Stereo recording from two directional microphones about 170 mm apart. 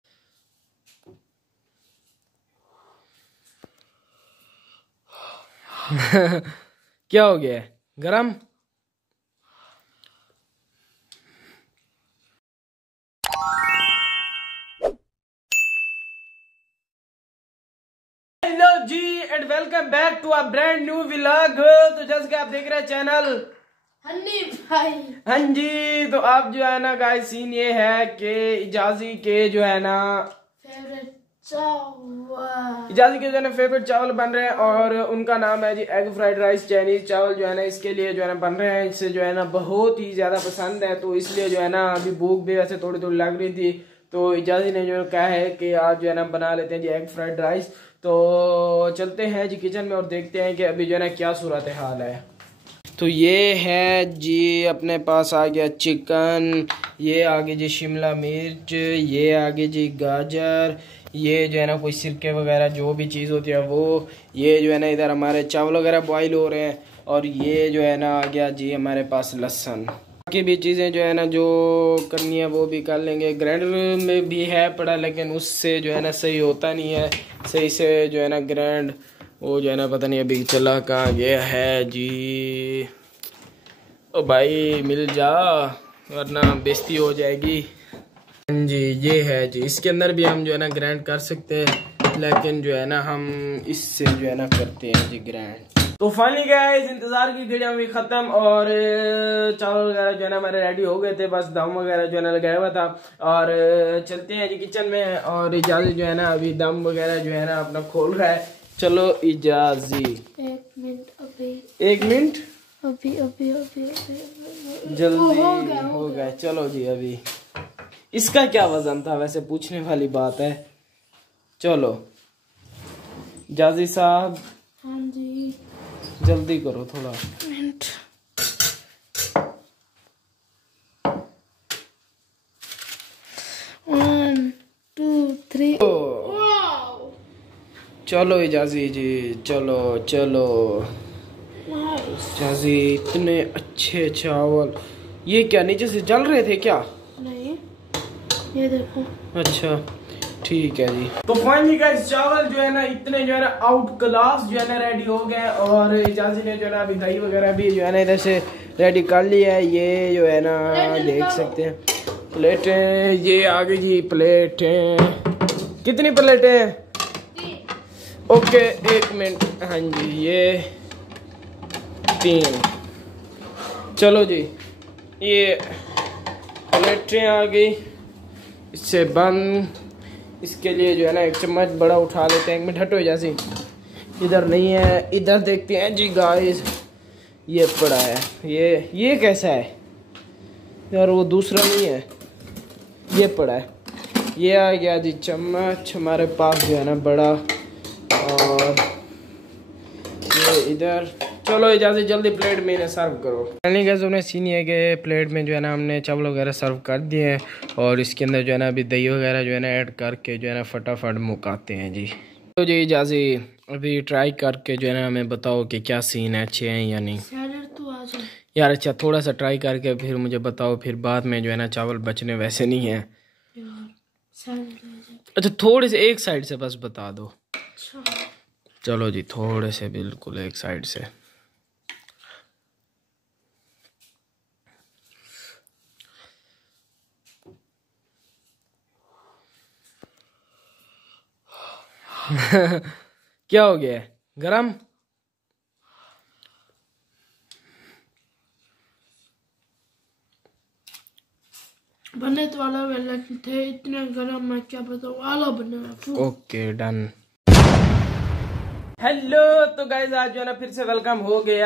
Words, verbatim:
क्या हो गया? गरम? Hello ji and welcome back to a brand new vlog. तो जैसे कि आप देख रहे हैं चैनल हनी भाई। हाँ जी, तो आप जो है ना गाइस, सीन ये है कि इजाजी के जो है ना फेवरेट चावल इजाजी के जो है ना फेवरेट चावल बन रहे हैं और उनका नाम है जी एग फ्राइड राइस चाइनीज चावल। जो है ना इसके लिए जो है ना बन रहे हैं, इससे जो है ना बहुत ही ज्यादा पसंद है, तो इसलिए जो है ना अभी भूख भी वैसे थोड़ी थोड़ी लग रही थी, तो इजाजी ने जो कहा है कि आज जो है ना बना लेते हैं जी एग फ्राइड राइस। तो चलते हैं जी किचन में और देखते हैं कि अभी जो है ना क्या सूरत हाल है। तो ये है जी अपने पास आ गया चिकन, ये आगे जी शिमला मिर्च, ये आगे जी गाजर, ये जो है ना कोई सिरके वगैरह जो भी चीज़ होती है वो, ये जो है ना इधर हमारे चावल वगैरह बॉईल हो रहे हैं, और ये जो है ना आ गया जी हमारे पास लहसुन। बाकी भी चीज़ें जो है ना जो करनी है वो भी कर लेंगे। ग्राइंडर में भी है पड़ा, लेकिन उससे जो है ना सही होता नहीं है, सही से जो है ना ग्राइंड वो जो है ना पता नहीं अभी चला कहाँ गया है जी। ओ भाई मिल जा वरना बेइज्जती हो जाएगी। हाँ जी, ये है जी, इसके अंदर भी हम जो है ना ग्राइंड कर सकते हैं, लेकिन जो है ना हम इससे जो है ना करते हैं जी ग्राइंड। तो फाइनली गाइस इंतजार की घड़ियां भी खत्म और चावल वगैरह जो है ना हमारे रेडी हो गए थे, बस दम वगैरह जो है ना लगाया हुआ था। और चलते हैं जी किचन में, और इजाजी जो है ना अभी दम वगैरह जो है ना अपना खोल रहा है। चलो इजाजी एक मिनट अभी एक मिनट अभी अभी अभी अभी जल्दी हो गया हो गया चलो जी। अभी इसका क्या वजन था वैसे पूछने वाली बात है। चलो इजाजी साहब। हाँ जी जल्दी करो थोड़ा। Minute one two three. चलो इजाजी जी, चलो चलो इजाजी। इतने अच्छे चावल, ये क्या नीचे से जल रहे थे क्या? नहीं, ये देखो। अच्छा ठीक है जी। तो फाइनली गाइस चावल जो है ना इतने जो है ना आउट क्लास जो है ना रेडी हो गए, और इजाजी ने जो है ना अभी दही वगैरह भी जो है ना इधर से रेडी कर लिया है। ये जो है ना देख सकते हैं प्लेटें, ये आगे जी प्लेटें। कितनी प्लेटें? ओके एक मिनट। हाँ जी ये तीन। चलो जी ये प्लेटें आ गई, इससे बंद। इसके लिए जो है ना एक चम्मच बड़ा उठा लेते हैं। एक मिनट हटो जैसी, इधर नहीं है, इधर देखते हैं जी गाइस। ये पड़ा है, ये ये कैसा है यार? वो दूसरा नहीं है, ये पड़ा है। ये आ गया जी चम्मच हमारे पास जो है ना बड़ा, और ये इधर। चलो इजाज़त जल्दी प्लेट में इन्हें सर्व करो। पहले कैसे उन्हें सीन है कि प्लेट में जो है ना हमने चावल वगैरह सर्व कर दिए हैं, और इसके अंदर जो है ना अभी दही वगैरह जो है ना ऐड करके जो है ना फटाफट मुकाते हैं जी। तो जी इजाज़त अभी ट्राई करके जो है ना हमें बताओ कि क्या सीन है, अच्छे हैं या नहीं। तो आ जाओ यार। अच्छा थोड़ा सा ट्राई करके फिर मुझे बताओ, फिर बाद में जो है ना चावल बचने वैसे नहीं है। अच्छा थोड़े से एक साइड से बस बता दो। चलो जी थोड़े से बिल्कुल एक साइड से। क्या हो गया? गरम? बने तो आला वाला थे, इतने गरम मैं क्या बताऊँ, आला बने। Okay done. हेलो तो गाइस आज जो है ना फिर से वेलकम हो गया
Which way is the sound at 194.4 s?
Centre (ahead or behind).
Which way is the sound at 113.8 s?
70° left (ahead or behind).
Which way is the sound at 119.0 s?
5° right (ahead or behind).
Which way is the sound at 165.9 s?
20° right (ahead or behind).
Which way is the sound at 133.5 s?
90° left.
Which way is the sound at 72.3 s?
10° right (ahead or behind).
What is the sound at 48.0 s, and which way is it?
Speech, 5° left (ahead or behind).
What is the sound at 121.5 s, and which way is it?
A man's voice, centre (ahead or behind).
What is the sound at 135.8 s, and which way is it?
Baby cry, 10° left (ahead or behind).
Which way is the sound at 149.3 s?
10° right (ahead or behind).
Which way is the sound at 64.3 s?
5° right (ahead or behind).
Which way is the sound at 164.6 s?
30° right (ahead or behind).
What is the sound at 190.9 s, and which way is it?
Speech, 5° right (ahead or behind).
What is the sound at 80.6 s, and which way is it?
Speech, 30° left (ahead or behind).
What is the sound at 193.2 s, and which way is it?
Speech, 20° right (ahead or behind).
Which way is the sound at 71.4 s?
5° right (ahead or behind).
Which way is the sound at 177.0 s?
10° left (ahead or behind).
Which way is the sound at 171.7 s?
Centre (ahead or behind).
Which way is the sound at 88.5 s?
15° right (ahead or behind).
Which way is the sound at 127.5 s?
90° left.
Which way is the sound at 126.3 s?
5° right (ahead or behind).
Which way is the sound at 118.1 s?
5° right (ahead or behind).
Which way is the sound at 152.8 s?
10° left (ahead or behind).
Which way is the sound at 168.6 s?
5° right (ahead or behind).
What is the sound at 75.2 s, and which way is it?
Speech, 20° left (ahead or behind).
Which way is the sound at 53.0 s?
5° left (ahead or behind).